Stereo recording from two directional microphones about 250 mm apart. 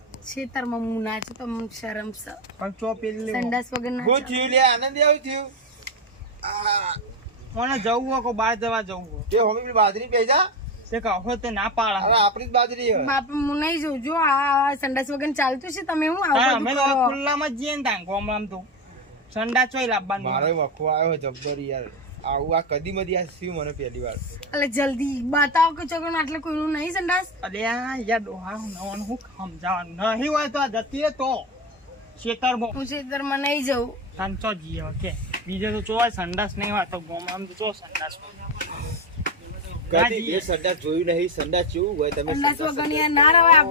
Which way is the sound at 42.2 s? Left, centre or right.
Centre.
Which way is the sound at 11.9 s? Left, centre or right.
Right.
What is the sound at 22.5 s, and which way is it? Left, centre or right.
Speech, right.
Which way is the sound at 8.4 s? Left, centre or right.
Centre.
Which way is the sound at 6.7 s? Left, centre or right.
Right.